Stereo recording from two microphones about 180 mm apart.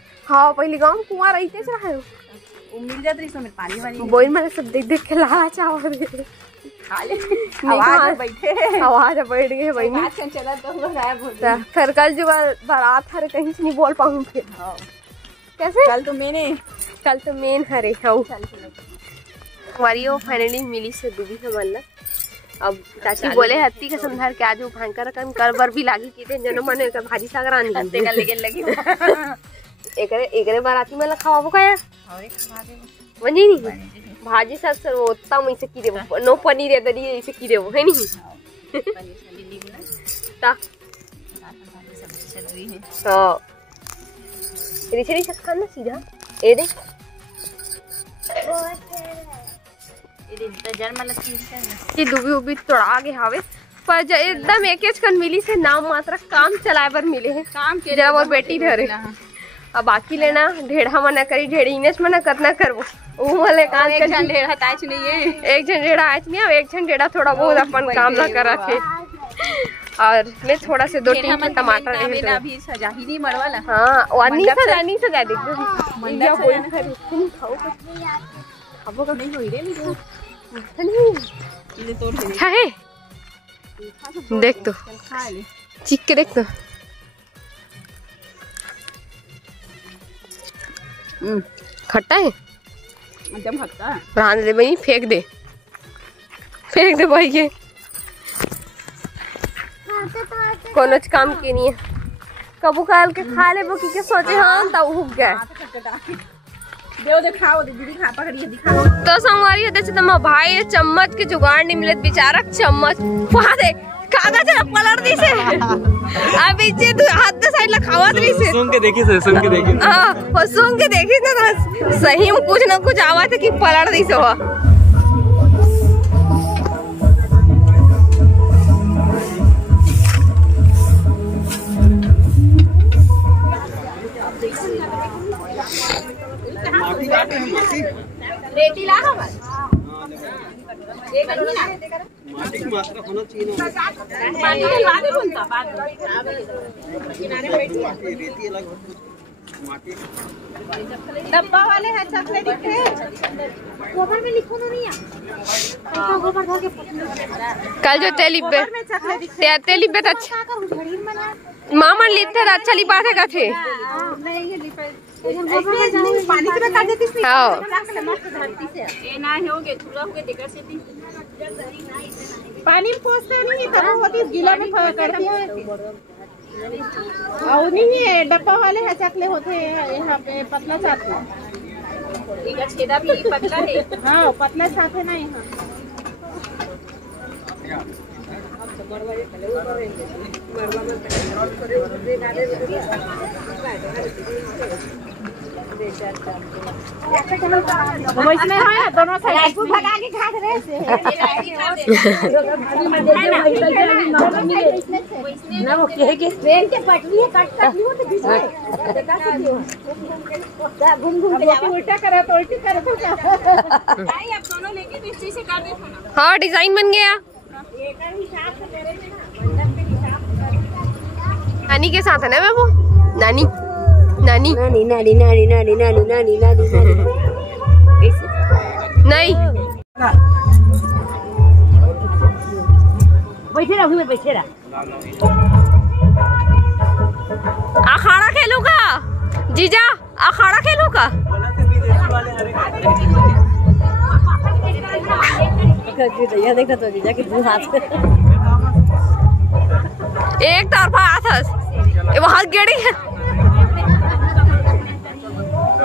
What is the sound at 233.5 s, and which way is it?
Speech, 20° left (ahead or behind).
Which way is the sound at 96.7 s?
15° right (ahead or behind).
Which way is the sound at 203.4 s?
50° left (ahead or behind).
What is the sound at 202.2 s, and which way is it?
Speech, 55° left (ahead or behind).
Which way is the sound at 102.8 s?
5° right (ahead or behind).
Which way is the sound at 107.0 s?
30° left (ahead or behind).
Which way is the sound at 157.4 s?
5° right (ahead or behind).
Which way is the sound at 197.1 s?
40° left (ahead or behind).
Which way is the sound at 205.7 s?
55° left (ahead or behind).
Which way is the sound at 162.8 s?
10° right (ahead or behind).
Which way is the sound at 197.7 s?
20° left (ahead or behind).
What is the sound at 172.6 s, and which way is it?
Speech, 50° left (ahead or behind).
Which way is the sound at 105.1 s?
15° right (ahead or behind).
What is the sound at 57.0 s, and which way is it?
Speech, 20° left (ahead or behind).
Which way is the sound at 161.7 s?
10° right (ahead or behind).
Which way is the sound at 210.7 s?
60° left (ahead or behind).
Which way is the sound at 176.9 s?
50° left (ahead or behind).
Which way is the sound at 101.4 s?
10° right (ahead or behind).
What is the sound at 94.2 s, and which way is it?
Speech, 10° right (ahead or behind).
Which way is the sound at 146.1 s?
55° left (ahead or behind).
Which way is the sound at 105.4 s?
25° left (ahead or behind).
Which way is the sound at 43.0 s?
10° left (ahead or behind).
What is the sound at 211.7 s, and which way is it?
Speech, 40° left (ahead or behind).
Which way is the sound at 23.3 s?
10° left (ahead or behind).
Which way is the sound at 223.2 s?
20° right (ahead or behind).